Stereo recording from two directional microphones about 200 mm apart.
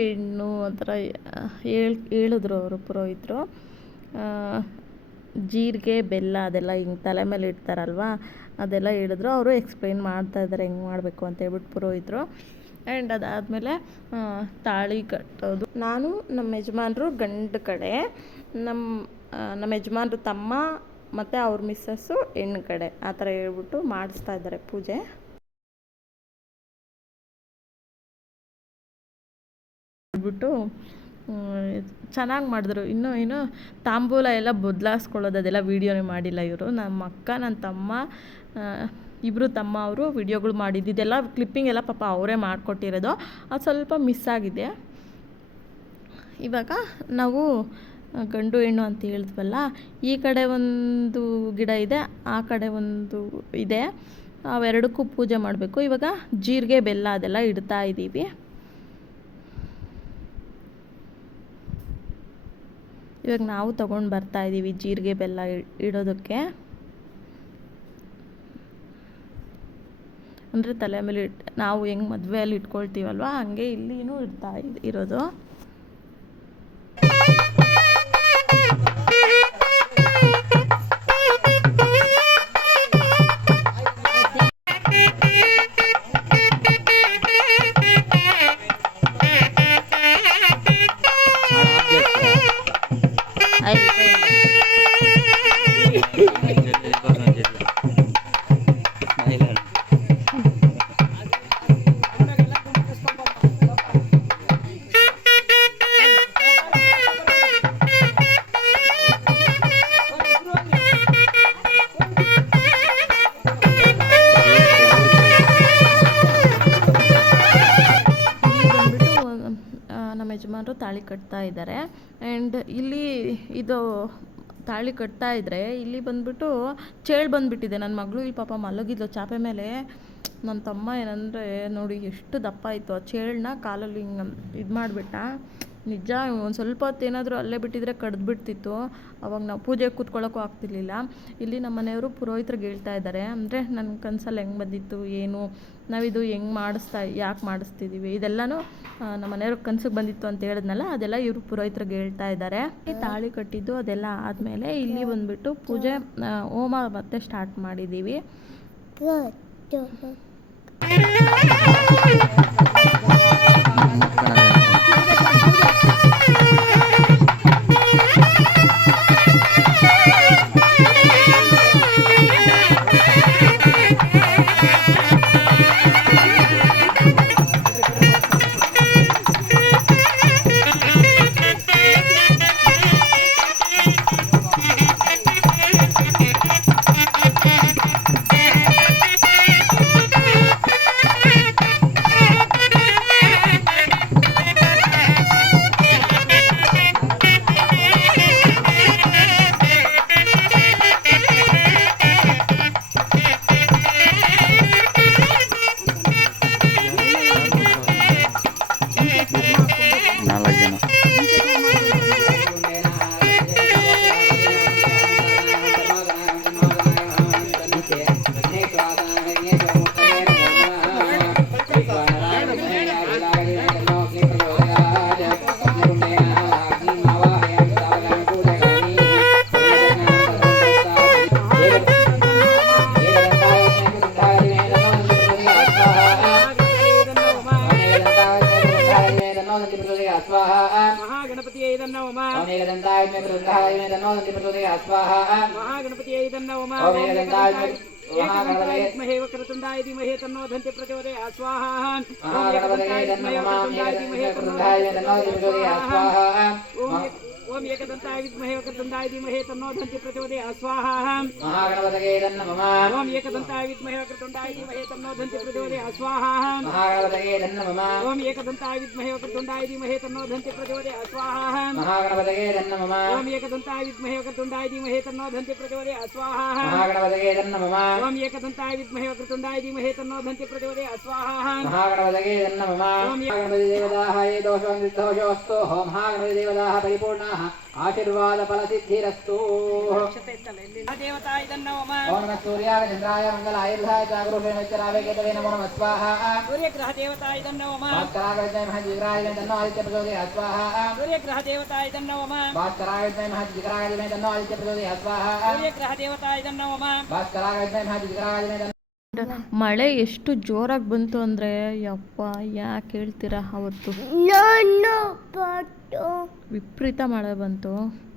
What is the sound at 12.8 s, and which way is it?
Speech, centre (ahead or behind).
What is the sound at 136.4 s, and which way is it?
A woman's voice, 5° left (ahead or behind).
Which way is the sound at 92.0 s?
40° right (ahead or behind).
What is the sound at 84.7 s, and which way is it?
Music, 40° right (ahead or behind).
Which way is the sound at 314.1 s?
10° right (ahead or behind).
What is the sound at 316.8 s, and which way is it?
A woman's voice, 5° left (ahead or behind).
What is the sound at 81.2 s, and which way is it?
Music, 35° right (ahead or behind).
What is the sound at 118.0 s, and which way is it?
Music, 30° right (ahead or behind).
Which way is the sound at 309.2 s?
10° left (ahead or behind).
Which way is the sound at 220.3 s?
55° right (ahead or behind).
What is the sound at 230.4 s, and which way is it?
Music, 10° left (ahead or behind).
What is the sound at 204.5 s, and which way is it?
Music, 45° right (ahead or behind).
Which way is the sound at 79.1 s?
55° right (ahead or behind).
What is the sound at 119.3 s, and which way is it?
A woman's voice, 5° left (ahead or behind).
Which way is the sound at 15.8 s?
10° left (ahead or behind).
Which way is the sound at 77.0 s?
55° right (ahead or behind).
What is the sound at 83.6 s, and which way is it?
Chicken, 20° right (ahead or behind).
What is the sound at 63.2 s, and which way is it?
A woman's voice, 5° left (ahead or behind).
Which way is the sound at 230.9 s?
25° left (ahead or behind).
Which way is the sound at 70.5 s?
5° left (ahead or behind).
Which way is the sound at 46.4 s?
Centre (ahead or behind).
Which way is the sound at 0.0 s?
Centre (ahead or behind).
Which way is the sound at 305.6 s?
25° left (ahead or behind).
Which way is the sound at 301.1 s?
20° left (ahead or behind).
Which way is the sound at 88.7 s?
35° right (ahead or behind).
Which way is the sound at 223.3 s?
30° right (ahead or behind).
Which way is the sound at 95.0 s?
50° right (ahead or behind).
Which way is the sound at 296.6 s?
20° left (ahead or behind).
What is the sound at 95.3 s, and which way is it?
Music, 35° right (ahead or behind).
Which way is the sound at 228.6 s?
20° right (ahead or behind).